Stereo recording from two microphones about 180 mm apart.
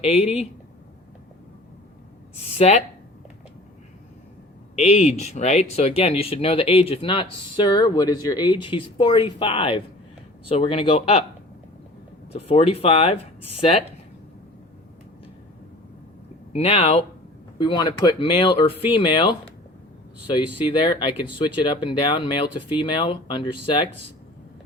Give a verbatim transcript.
eighty, set, age, right? So again, you should know the age. If not, sir, what is your age? He's forty-five. So we're going to go up to forty-five, set. Now, we want to put male or female. So you see there, I can switch it up and down, male to female under sex.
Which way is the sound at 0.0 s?
35° left (ahead or behind).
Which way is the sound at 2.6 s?
35° left (ahead or behind).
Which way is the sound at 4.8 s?
35° left (ahead or behind).